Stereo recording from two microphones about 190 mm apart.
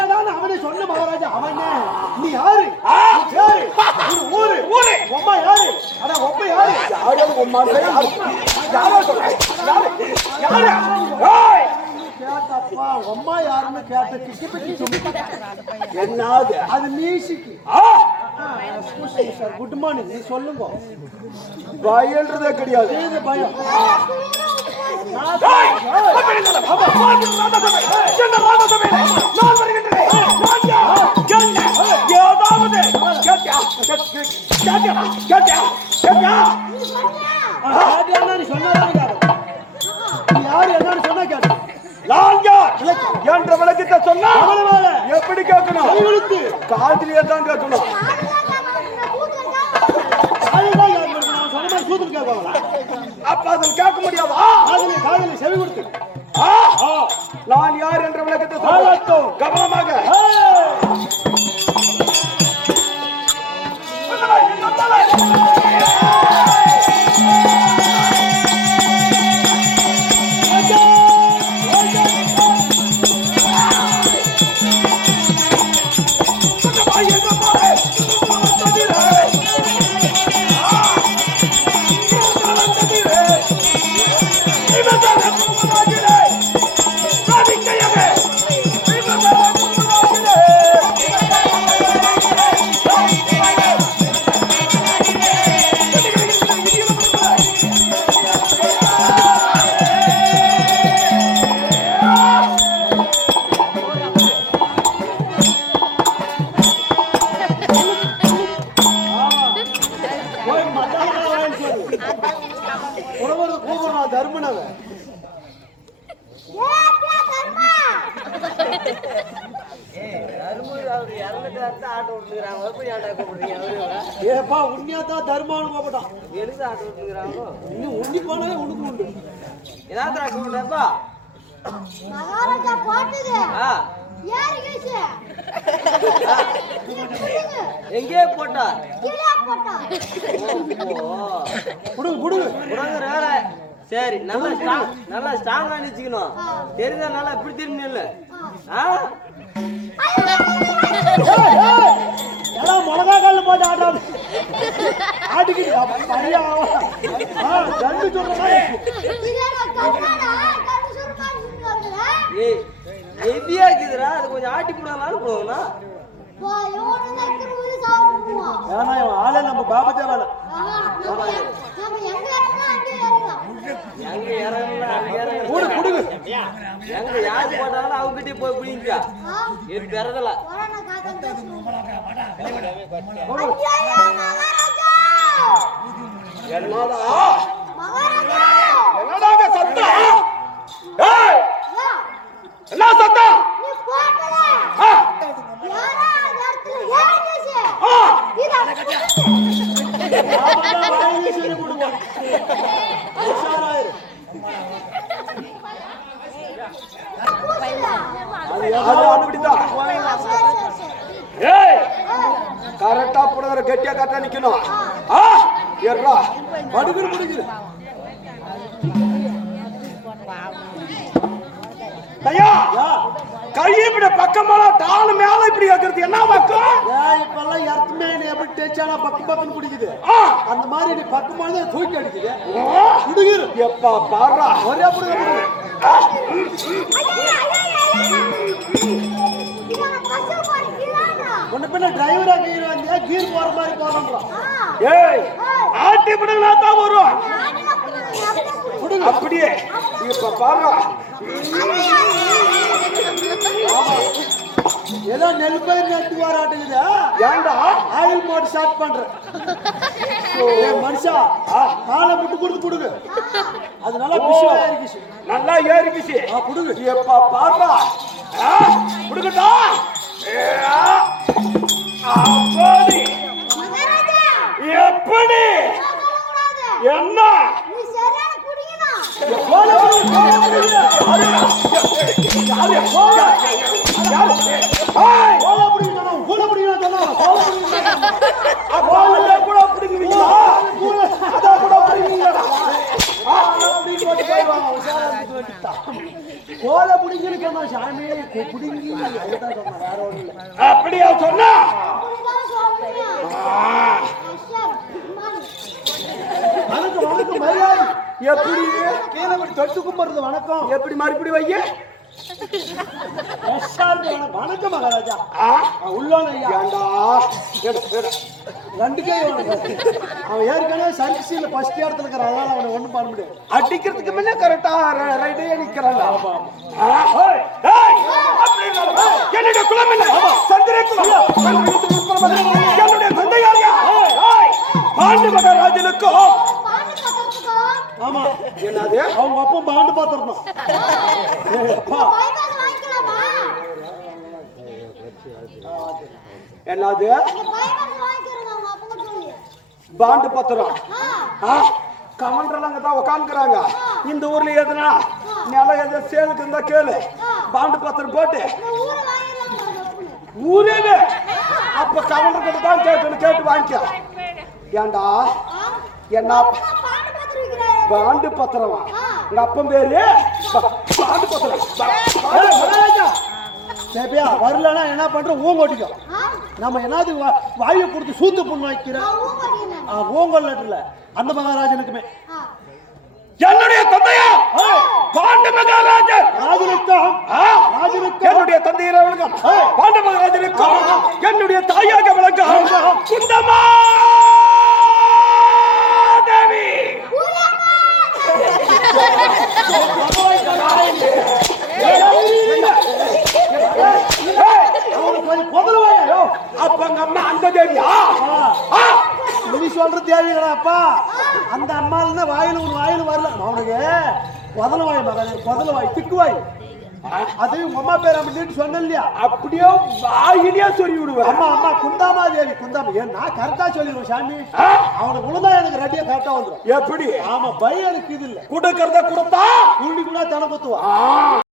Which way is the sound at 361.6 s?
10° right (ahead or behind).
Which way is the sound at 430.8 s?
10° right (ahead or behind).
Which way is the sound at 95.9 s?
10° left (ahead or behind).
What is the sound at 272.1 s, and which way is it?
Wind chime, 5° left (ahead or behind).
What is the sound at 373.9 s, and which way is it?
A man's voice, 25° right (ahead or behind).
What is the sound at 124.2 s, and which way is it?
A man's voice, 30° right (ahead or behind).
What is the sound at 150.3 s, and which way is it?
Music, 15° left (ahead or behind).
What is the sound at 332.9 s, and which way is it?
Basketball bounce, 15° right (ahead or behind).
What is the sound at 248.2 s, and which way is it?
Children playing, 35° left (ahead or behind).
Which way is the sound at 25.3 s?
10° right (ahead or behind).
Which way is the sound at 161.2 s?
25° left (ahead or behind).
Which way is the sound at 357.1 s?
25° left (ahead or behind).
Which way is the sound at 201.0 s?
40° left (ahead or behind).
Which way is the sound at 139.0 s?
20° left (ahead or behind).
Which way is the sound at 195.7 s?
15° left (ahead or behind).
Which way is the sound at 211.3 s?
Centre (ahead or behind).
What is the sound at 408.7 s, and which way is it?
Basketball bounce, 5° left (ahead or behind).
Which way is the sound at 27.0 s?
10° left (ahead or behind).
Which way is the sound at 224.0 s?
5° left (ahead or behind).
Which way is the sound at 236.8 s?
10° left (ahead or behind).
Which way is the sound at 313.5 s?
30° right (ahead or behind).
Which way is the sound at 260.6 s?
20° right (ahead or behind).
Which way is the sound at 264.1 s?
25° right (ahead or behind).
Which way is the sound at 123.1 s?
35° left (ahead or behind).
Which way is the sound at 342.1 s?
20° left (ahead or behind).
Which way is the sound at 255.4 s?
20° right (ahead or behind).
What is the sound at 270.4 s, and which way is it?
Speech, 5° right (ahead or behind).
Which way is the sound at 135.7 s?
40° left (ahead or behind).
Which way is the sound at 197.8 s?
Centre (ahead or behind).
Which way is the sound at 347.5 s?
20° left (ahead or behind).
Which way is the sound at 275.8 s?
25° left (ahead or behind).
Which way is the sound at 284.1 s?
10° right (ahead or behind).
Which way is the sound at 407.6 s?
Centre (ahead or behind).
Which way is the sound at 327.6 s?
5° right (ahead or behind).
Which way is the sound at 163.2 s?
5° left (ahead or behind).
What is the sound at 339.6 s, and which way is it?
Speech, 25° right (ahead or behind).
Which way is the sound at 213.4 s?
Centre (ahead or behind).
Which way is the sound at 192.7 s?
Centre (ahead or behind).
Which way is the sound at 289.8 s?
15° right (ahead or behind).